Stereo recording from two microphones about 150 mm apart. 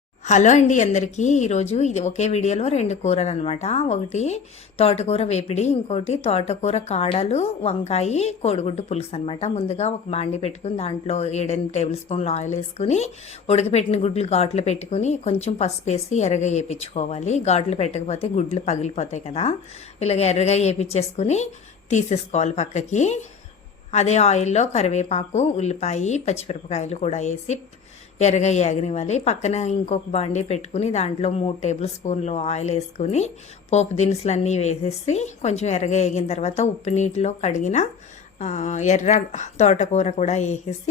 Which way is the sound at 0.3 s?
55° left (ahead or behind).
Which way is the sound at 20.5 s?
45° left (ahead or behind).